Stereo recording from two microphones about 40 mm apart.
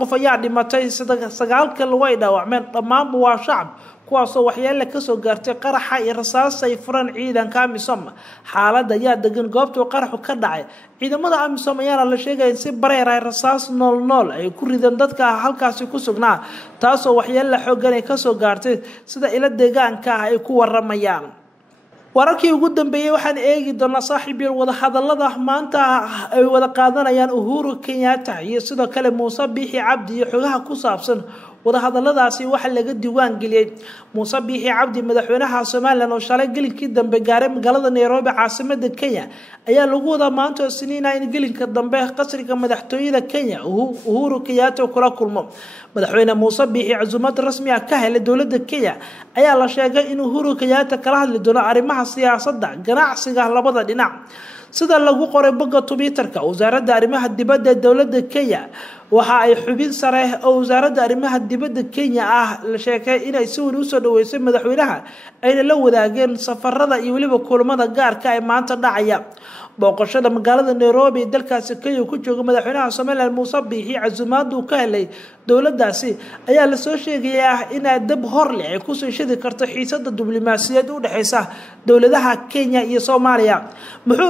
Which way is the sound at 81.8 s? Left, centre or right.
Left.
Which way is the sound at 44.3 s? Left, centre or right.
Centre.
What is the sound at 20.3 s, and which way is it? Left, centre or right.
A man's voice, left.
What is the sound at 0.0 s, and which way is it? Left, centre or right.
A man's voice, left.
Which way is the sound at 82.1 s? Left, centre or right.
Centre.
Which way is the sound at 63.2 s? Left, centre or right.
Left.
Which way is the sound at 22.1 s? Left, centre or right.
Centre.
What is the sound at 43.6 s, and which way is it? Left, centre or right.
Speech, left.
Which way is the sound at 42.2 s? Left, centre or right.
Left.